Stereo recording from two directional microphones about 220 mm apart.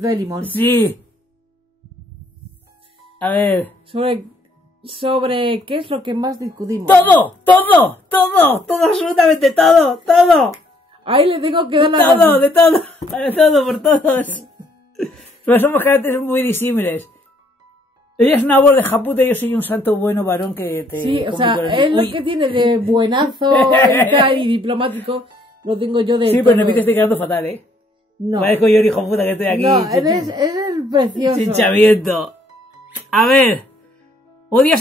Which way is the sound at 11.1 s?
25° right (ahead or behind).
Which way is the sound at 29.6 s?
15° right (ahead or behind).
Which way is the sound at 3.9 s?
25° right (ahead or behind).